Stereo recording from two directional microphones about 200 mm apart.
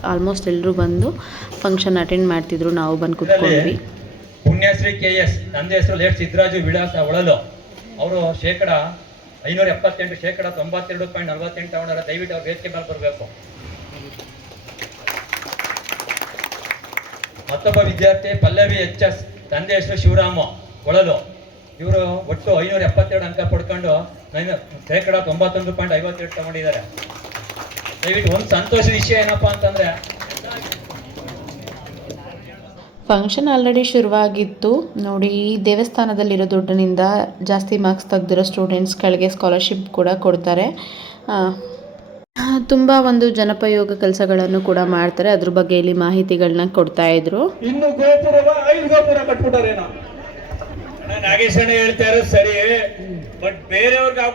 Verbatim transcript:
Almost ಎಲ್ಲರೂ ಬಂದು function attend ಮಾಡ್ತಿದ್ರು. ನಾವು ಬಂದು ಕೂತ್ಕೊಂಡ್ವಿ. ಪುಣ್ಯಶ್ರೀ ಕೆ ಎಸ್, ನನ್ನ ಹೆಸರು ಲೇಟ್ ಸಿದ್ದರಾಜು ವಿಳಾಸ ಒಳಲು. ಅವರು ಶೇಕಡ ಐನೂರ ಎಪ್ಪತ್ತೆಂಟು ಶೇಕಡ ತೊಂಬತ್ತೆರಡು ಪಾಯಿಂಟ್ ನಲವತ್ತೆಂಟು ತಗೊಂಡಾರ. ದಯವಿಟ್ಟು ಅವ್ರು ವೇದಿಕೆ ಮೇಲೆ ಬರಬೇಕು. ಮತ್ತೊಬ್ಬ ವಿದ್ಯಾರ್ಥಿ ಪಲ್ಲವಿ ಎಚ್ ಎಸ್, ತಂದೆ ಹೆಸರು ಶಿವರಾಮ ಒಳಲು. ಇವರು ಒಟ್ಟು ಐನೂರ ಎಪ್ಪತ್ತೆರಡು ಅಂಕ ಪಡ್ಕೊಂಡು ಶೇಕಡ ತೊಂಬತ್ತೊಂದು ಪಾಯಿಂಟ್ ಐವತ್ತೆರಡು ತಗೊಂಡಿದ್ದಾರೆ. ದಯವಿಟ್ಟು ಒಂದು ಸಂತೋಷದ ವಿಷಯ ಏನಪ್ಪ ಅಂತಂದರೆ, ಫಂಕ್ಷನ್ ಆಲ್ರೆಡಿ ಶುರುವಾಗಿತ್ತು ನೋಡಿ. ಈ ದೇವಸ್ಥಾನದಲ್ಲಿರೋ ದುಡ್ಡಿನಿಂದ ಜಾಸ್ತಿ ಮಾರ್ಕ್ಸ್ ತೆಗೆದಿರೋ ಸ್ಟೂಡೆಂಟ್ಸ್ಗಳಿಗೆ ಸ್ಕಾಲರ್ಶಿಪ್ ಕೂಡ ಕೊಡ್ತಾರೆ. ತುಂಬ ಒಂದು ಜನಪಯೋಗ ಕೆಲಸಗಳನ್ನು ಕೂಡ ಮಾಡ್ತಾರೆ. ಅದ್ರ ಬಗ್ಗೆ ಇಲ್ಲಿ ಮಾಹಿತಿಗಳನ್ನ ಕೊಡ್ತಾ ಇದ್ರು. ಇನ್ನು ಗೋಪುರವ ಐದು ಗೋಪುರ ಕಟ್ಬಿಟ್ಟಾರೇನೋ ನಾಗೇಶಣ್ಣ ಹೇಳ್ತಾ ಇರೋದು ಸರಿ, ಬಟ್ ಬೇರೆಯವ್ರಿಗೆ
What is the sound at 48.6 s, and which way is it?
A man's voice, 45° right (ahead or behind).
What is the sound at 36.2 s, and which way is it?
A woman's voice, 20° right (ahead or behind).